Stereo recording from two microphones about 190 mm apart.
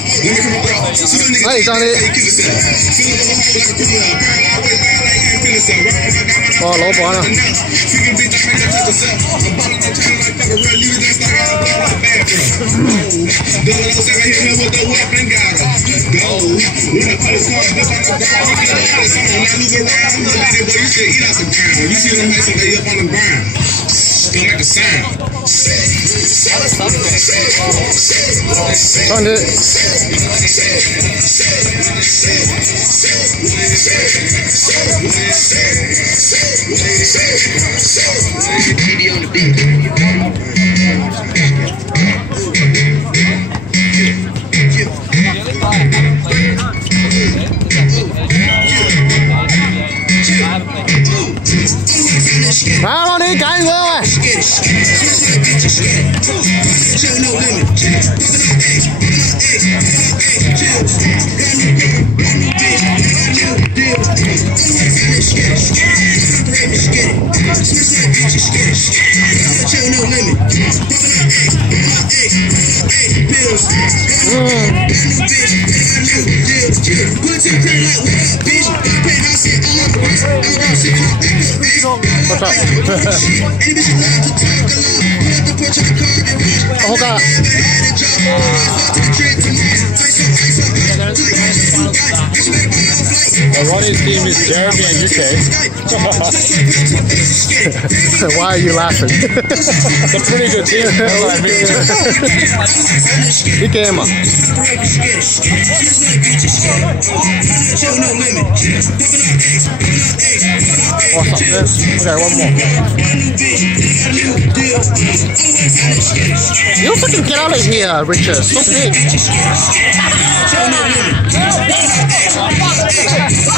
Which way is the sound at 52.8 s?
10° left (ahead or behind).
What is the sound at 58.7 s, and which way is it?
Music, 45° left (ahead or behind).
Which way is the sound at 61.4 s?
70° left (ahead or behind).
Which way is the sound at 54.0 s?
85° left.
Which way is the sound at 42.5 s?
90° left.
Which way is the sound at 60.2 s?
90° left.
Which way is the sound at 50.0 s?
90° left.